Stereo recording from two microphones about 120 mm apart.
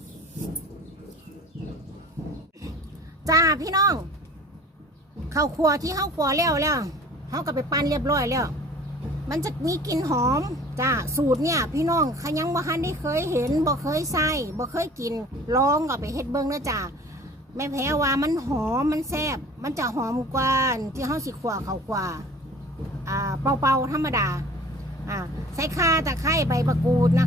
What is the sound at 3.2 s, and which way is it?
A woman's voice, 30° right (ahead or behind).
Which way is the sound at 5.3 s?
25° right (ahead or behind).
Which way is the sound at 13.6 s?
25° right (ahead or behind).